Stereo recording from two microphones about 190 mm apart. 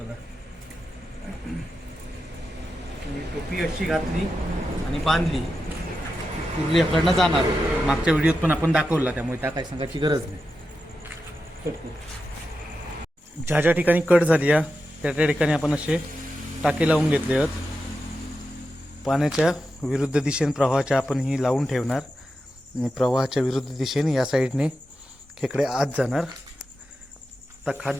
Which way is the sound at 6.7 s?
Centre (ahead or behind).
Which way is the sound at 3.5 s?
Centre (ahead or behind).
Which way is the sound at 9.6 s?
25° right (ahead or behind).